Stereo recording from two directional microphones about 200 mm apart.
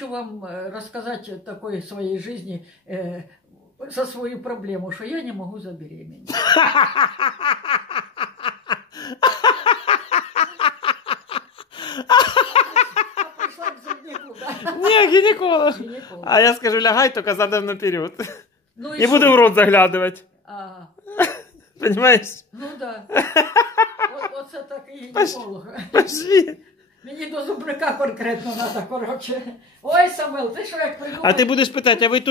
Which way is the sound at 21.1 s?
10° left (ahead or behind).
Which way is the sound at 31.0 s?
15° left (ahead or behind).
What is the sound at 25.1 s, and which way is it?
A man's voice, 15° left (ahead or behind).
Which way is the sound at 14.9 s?
25° left (ahead or behind).